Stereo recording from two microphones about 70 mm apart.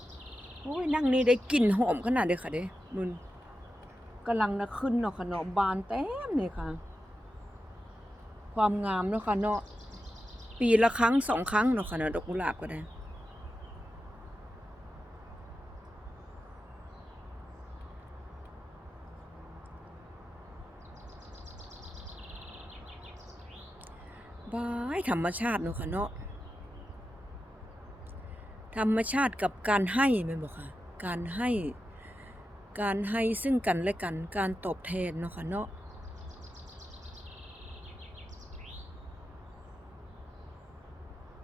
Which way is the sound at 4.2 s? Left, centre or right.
Centre.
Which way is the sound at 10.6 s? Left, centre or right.
Centre.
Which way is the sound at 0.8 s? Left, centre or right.
Centre.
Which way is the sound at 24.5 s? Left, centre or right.
Centre.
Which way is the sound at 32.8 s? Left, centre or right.
Right.